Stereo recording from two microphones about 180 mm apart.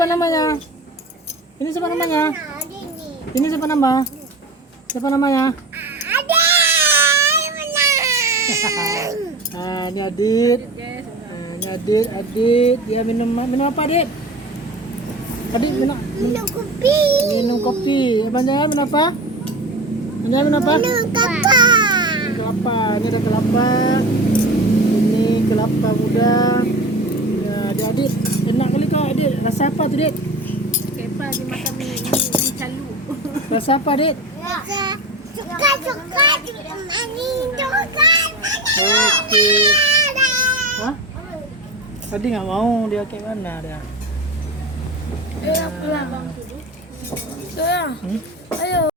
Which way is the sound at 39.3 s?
30° right (ahead or behind).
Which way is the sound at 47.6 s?
70° left (ahead or behind).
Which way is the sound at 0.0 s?
20° left (ahead or behind).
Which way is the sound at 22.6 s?
25° left (ahead or behind).